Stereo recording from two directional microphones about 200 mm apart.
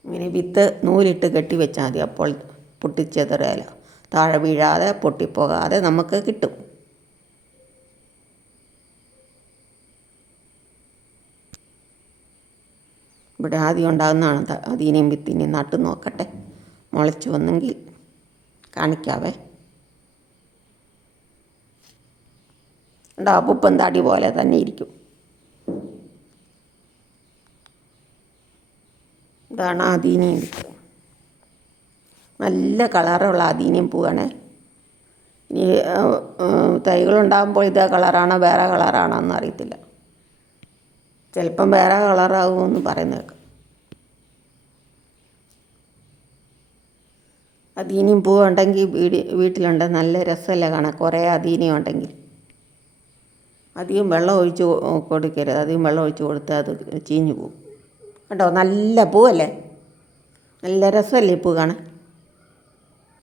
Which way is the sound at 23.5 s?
25° right (ahead or behind).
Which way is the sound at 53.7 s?
10° left (ahead or behind).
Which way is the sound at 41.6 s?
30° right (ahead or behind).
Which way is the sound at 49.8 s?
35° right (ahead or behind).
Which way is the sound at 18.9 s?
25° right (ahead or behind).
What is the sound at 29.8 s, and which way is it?
Speech, 20° right (ahead or behind).